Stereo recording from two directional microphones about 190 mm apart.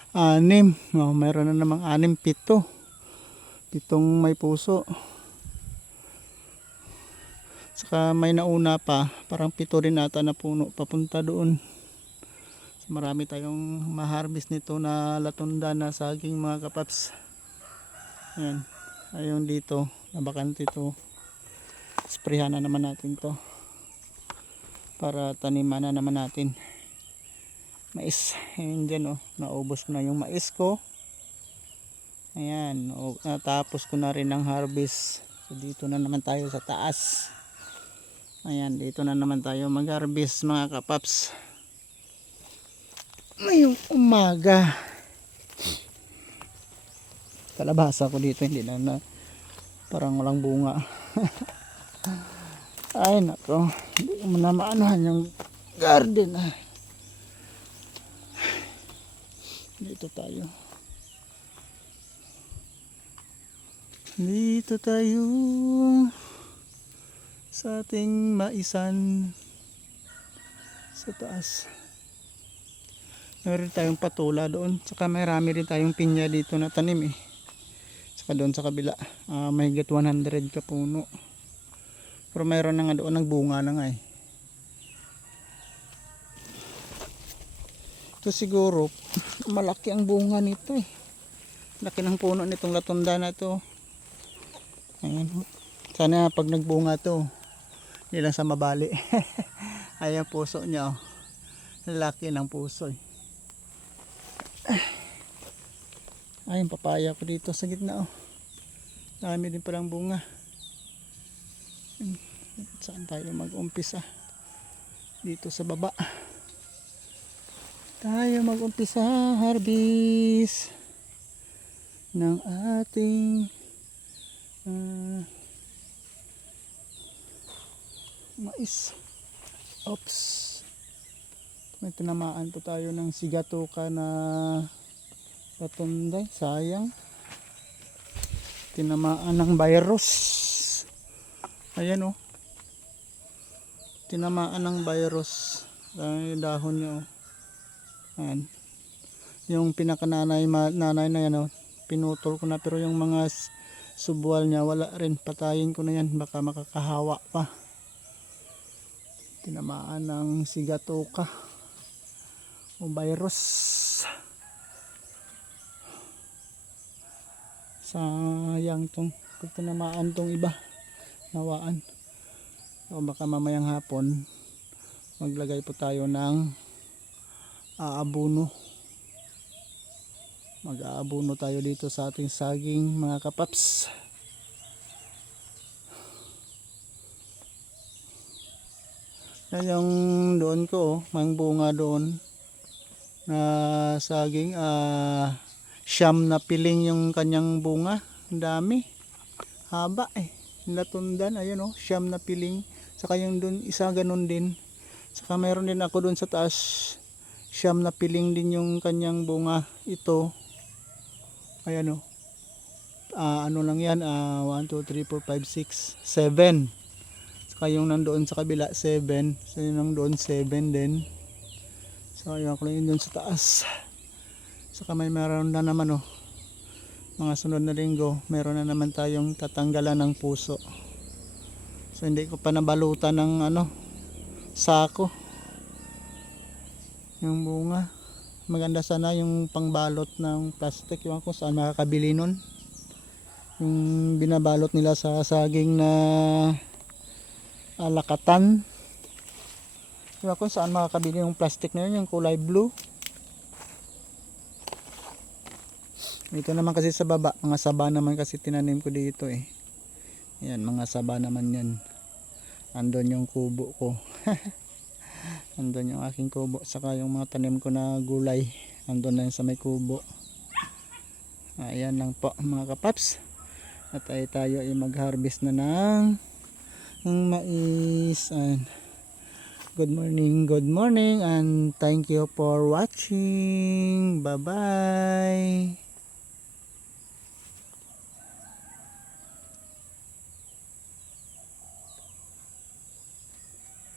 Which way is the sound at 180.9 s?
25° right (ahead or behind).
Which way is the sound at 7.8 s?
5° right (ahead or behind).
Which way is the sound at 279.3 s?
25° right (ahead or behind).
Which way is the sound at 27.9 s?
10° right (ahead or behind).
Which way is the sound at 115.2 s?
10° left (ahead or behind).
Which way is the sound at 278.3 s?
30° right (ahead or behind).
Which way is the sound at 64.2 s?
10° left (ahead or behind).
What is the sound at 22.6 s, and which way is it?
Speech, 10° right (ahead or behind).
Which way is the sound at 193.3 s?
Centre (ahead or behind).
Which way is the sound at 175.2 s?
30° right (ahead or behind).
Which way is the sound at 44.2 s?
25° left (ahead or behind).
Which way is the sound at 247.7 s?
5° right (ahead or behind).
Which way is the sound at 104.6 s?
25° right (ahead or behind).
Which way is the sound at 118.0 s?
15° right (ahead or behind).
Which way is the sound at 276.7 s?
25° right (ahead or behind).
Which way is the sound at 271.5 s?
Centre (ahead or behind).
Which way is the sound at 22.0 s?
10° right (ahead or behind).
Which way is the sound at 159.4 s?
20° right (ahead or behind).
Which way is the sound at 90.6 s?
10° left (ahead or behind).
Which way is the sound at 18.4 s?
10° right (ahead or behind).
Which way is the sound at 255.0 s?
10° left (ahead or behind).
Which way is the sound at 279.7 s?
25° right (ahead or behind).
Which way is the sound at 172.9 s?
30° right (ahead or behind).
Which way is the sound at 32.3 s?
10° right (ahead or behind).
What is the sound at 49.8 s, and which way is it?
Speech, 10° right (ahead or behind).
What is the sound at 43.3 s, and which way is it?
Speech, 45° left (ahead or behind).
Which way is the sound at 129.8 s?
20° right (ahead or behind).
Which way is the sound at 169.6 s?
20° right (ahead or behind).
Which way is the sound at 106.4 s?
30° right (ahead or behind).